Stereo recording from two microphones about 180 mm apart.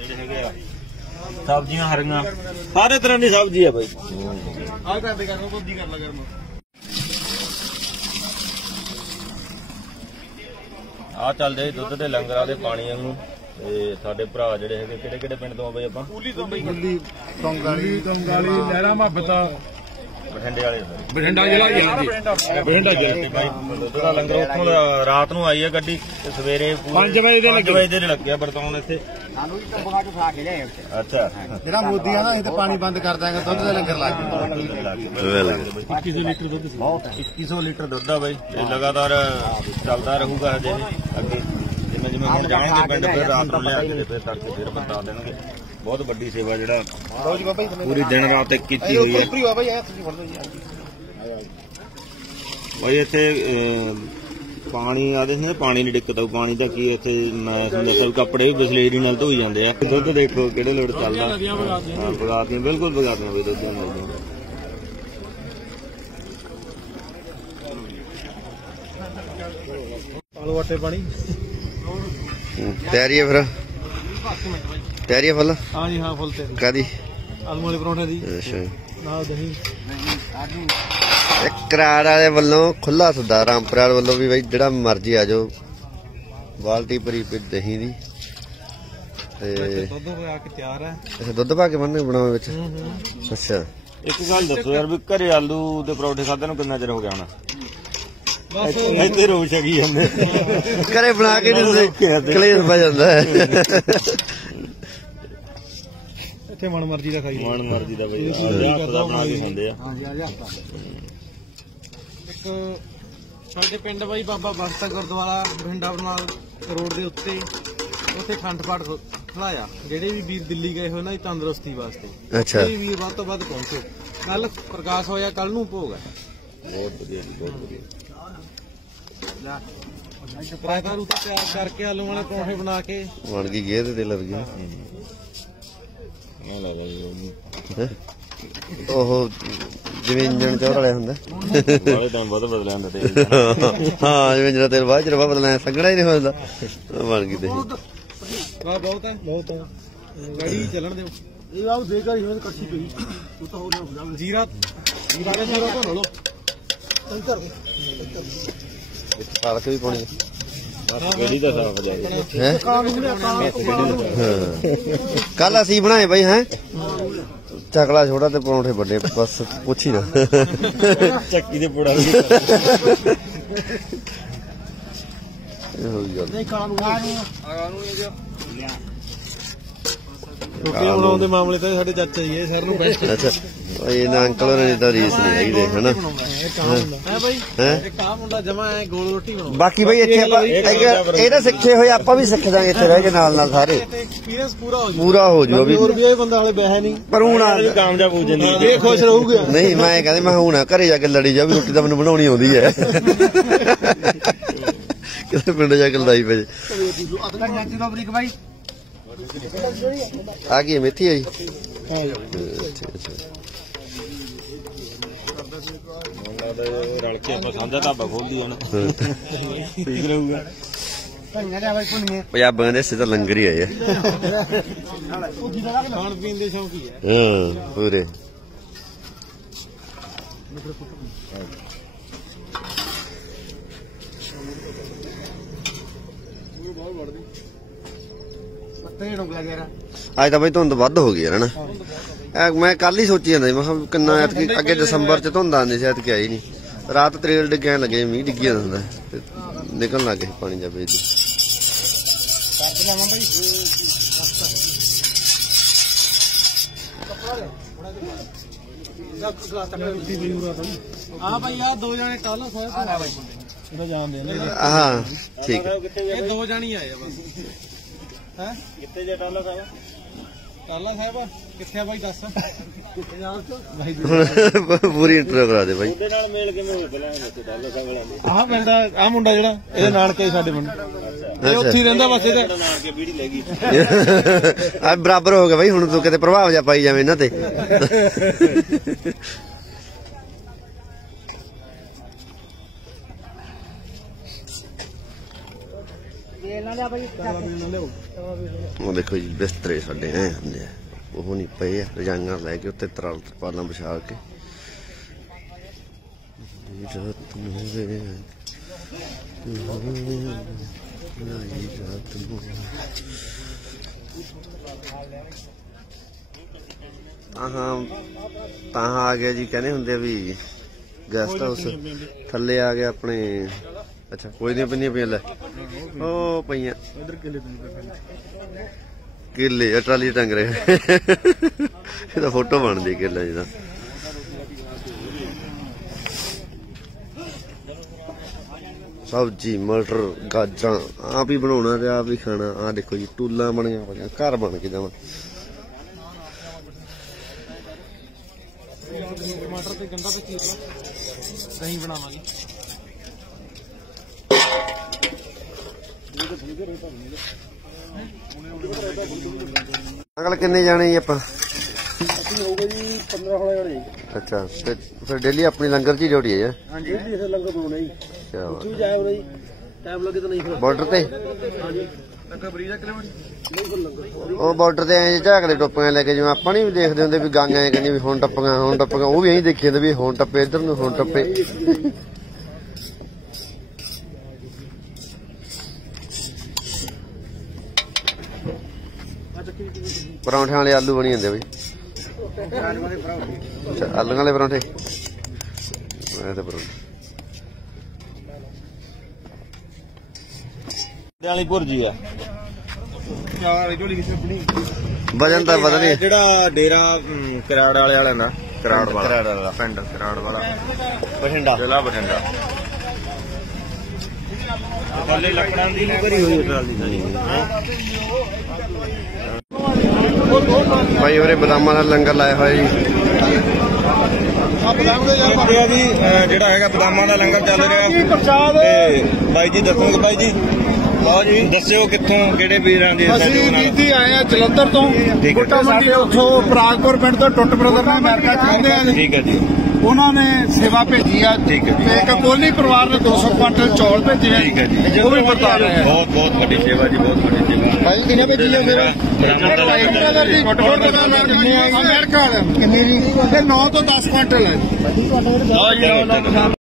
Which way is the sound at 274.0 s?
Centre (ahead or behind).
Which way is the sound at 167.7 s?
10° left (ahead or behind).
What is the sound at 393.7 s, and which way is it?
Speech, 10° left (ahead or behind).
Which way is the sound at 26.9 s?
50° right (ahead or behind).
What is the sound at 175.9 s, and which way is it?
Speech, 5° left (ahead or behind).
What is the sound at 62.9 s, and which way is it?
Speech, 60° right (ahead or behind).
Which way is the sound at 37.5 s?
15° left (ahead or behind).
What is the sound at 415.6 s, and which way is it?
Speech, 55° right (ahead or behind).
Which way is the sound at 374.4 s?
15° left (ahead or behind).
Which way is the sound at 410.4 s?
25° left (ahead or behind).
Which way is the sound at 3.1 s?
45° left (ahead or behind).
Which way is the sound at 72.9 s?
Centre (ahead or behind).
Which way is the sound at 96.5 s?
15° left (ahead or behind).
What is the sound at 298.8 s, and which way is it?
Speech, centre (ahead or behind).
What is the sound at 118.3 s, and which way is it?
Speech, 15° right (ahead or behind).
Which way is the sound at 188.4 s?
15° right (ahead or behind).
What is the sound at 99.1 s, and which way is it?
A man's voice, 40° left (ahead or behind).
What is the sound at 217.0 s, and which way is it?
Speech, 55° left (ahead or behind).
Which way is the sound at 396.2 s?
10° left (ahead or behind).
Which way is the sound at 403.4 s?
70° right (ahead or behind).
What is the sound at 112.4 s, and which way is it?
Speech, 45° right (ahead or behind).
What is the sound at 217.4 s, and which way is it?
Speech, 35° left (ahead or behind).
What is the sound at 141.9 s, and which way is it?
Speech, 35° left (ahead or behind).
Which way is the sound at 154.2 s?
45° right (ahead or behind).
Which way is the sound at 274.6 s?
15° right (ahead or behind).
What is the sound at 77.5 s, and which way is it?
A man's voice, 10° right (ahead or behind).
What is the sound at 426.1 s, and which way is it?
Speech, 65° right (ahead or behind).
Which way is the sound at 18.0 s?
85° right.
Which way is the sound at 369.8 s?
Centre (ahead or behind).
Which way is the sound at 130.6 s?
45° right (ahead or behind).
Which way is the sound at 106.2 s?
60° right (ahead or behind).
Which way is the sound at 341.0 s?
15° left (ahead or behind).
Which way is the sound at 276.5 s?
60° left (ahead or behind).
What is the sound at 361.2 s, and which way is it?
Stir, 90° right.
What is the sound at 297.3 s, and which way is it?
Speech, 55° left (ahead or behind).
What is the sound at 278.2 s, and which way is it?
Speech, 60° right (ahead or behind).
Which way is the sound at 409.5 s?
15° right (ahead or behind).